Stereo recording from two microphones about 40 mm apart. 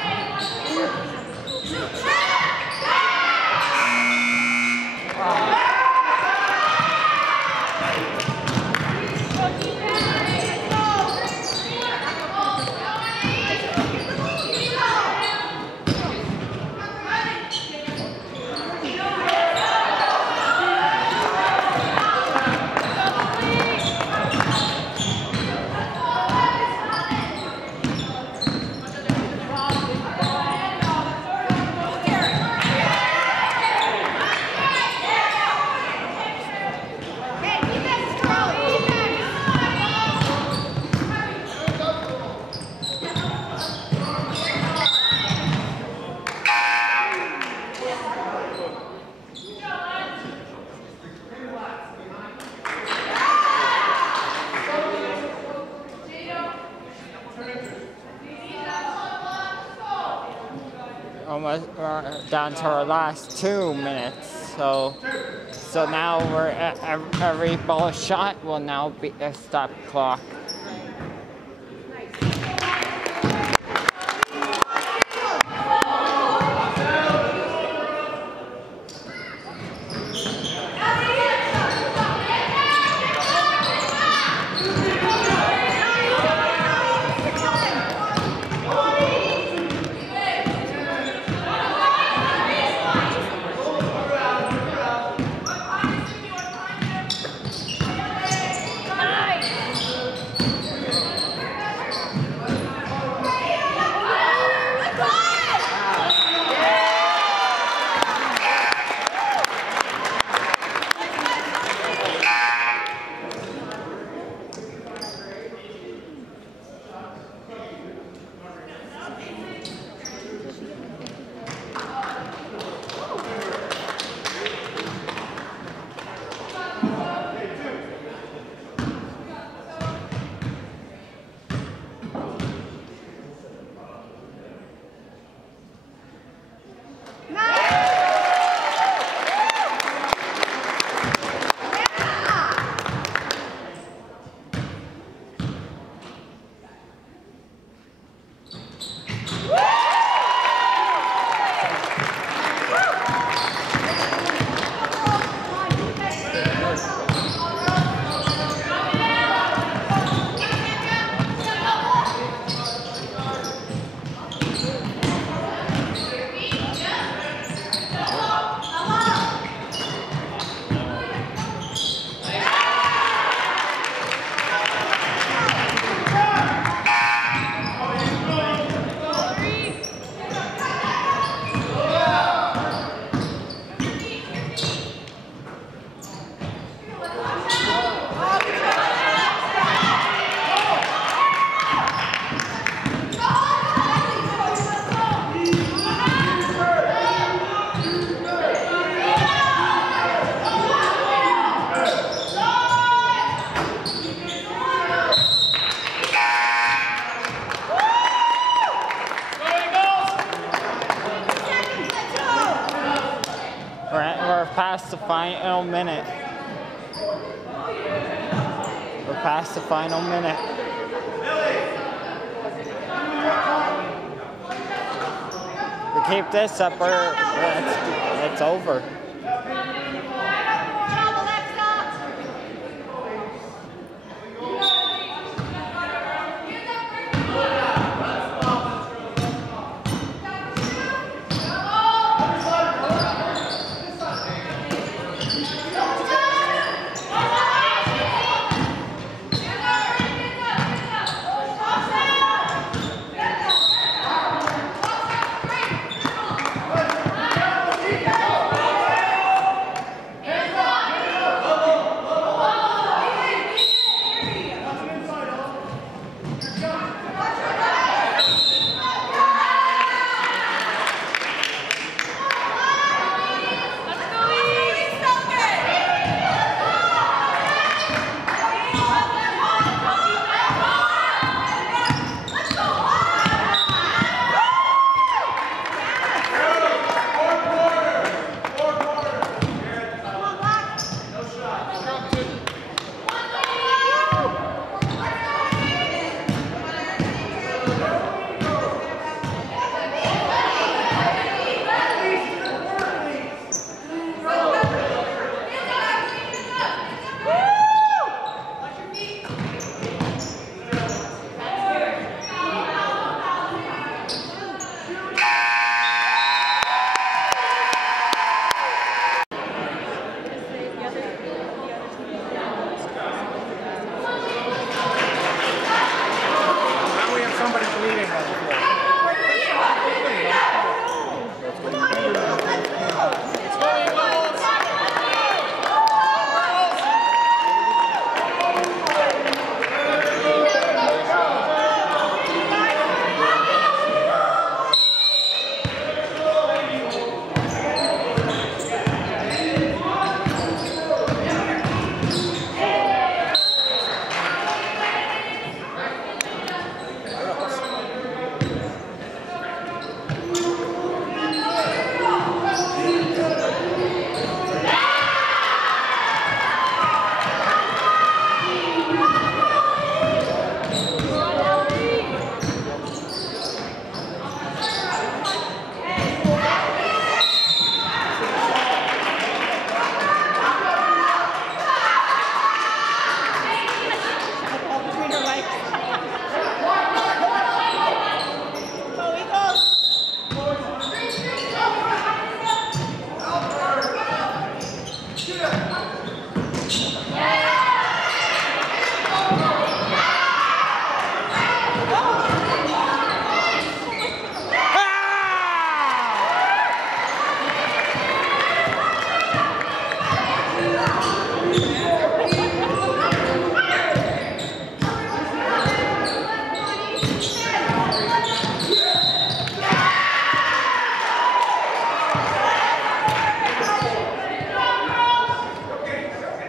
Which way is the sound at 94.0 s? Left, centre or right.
Centre.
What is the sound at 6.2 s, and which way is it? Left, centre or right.
Run, centre.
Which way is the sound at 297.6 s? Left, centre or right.
Centre.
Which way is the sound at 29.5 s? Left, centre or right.
Centre.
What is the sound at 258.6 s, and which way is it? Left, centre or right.
Basketball bounce, centre.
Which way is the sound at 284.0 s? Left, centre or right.
Centre.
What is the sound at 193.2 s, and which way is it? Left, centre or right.
Basketball bounce, centre.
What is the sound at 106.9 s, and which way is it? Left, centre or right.
Crowd, centre.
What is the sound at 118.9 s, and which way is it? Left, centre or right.
Cattle, centre.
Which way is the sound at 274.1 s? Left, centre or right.
Centre.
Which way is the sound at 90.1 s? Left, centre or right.
Centre.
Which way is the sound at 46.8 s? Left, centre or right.
Centre.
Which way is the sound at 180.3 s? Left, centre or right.
Centre.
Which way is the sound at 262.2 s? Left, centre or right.
Centre.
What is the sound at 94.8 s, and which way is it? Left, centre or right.
Basketball bounce, centre.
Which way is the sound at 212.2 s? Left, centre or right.
Centre.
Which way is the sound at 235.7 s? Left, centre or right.
Centre.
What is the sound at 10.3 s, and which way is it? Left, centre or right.
Basketball bounce, centre.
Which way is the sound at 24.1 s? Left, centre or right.
Centre.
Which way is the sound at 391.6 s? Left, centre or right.
Centre.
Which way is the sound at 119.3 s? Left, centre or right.
Centre.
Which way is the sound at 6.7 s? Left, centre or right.
Centre.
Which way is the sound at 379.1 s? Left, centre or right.
Centre.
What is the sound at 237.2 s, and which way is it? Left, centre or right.
Basketball bounce, centre.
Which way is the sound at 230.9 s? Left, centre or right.
Right.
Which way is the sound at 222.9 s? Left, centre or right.
Centre.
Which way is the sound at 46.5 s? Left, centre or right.
Centre.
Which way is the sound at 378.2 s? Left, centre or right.
Centre.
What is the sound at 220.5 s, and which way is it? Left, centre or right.
Basketball bounce, centre.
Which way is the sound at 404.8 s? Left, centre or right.
Centre.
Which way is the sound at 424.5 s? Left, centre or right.
Centre.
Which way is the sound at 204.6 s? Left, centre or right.
Centre.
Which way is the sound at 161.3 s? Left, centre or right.
Centre.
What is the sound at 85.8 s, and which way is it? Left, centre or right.
Music, centre.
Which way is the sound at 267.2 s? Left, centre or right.
Centre.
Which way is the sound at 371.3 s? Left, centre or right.
Centre.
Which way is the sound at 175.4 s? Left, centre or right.
Centre.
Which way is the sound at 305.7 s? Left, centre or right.
Centre.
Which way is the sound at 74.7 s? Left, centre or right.
Centre.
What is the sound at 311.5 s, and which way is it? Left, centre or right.
Basketball bounce, centre.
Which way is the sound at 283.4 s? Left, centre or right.
Centre.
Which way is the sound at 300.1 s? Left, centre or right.
Centre.